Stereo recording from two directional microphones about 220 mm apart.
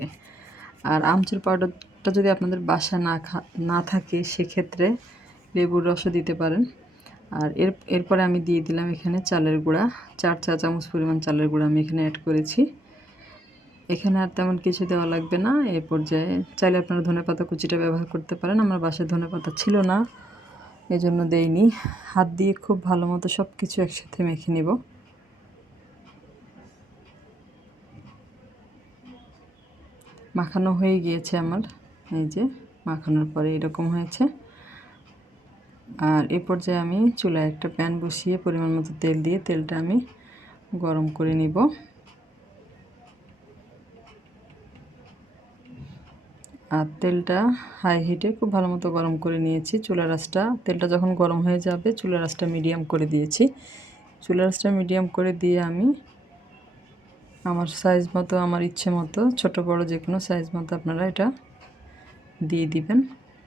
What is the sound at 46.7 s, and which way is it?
Speech, 10° right (ahead or behind).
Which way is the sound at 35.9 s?
10° right (ahead or behind).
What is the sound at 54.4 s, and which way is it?
Speech, 5° right (ahead or behind).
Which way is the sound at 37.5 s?
10° left (ahead or behind).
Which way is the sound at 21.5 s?
15° right (ahead or behind).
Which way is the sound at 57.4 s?
Centre (ahead or behind).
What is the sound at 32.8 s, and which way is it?
Speech, 10° right (ahead or behind).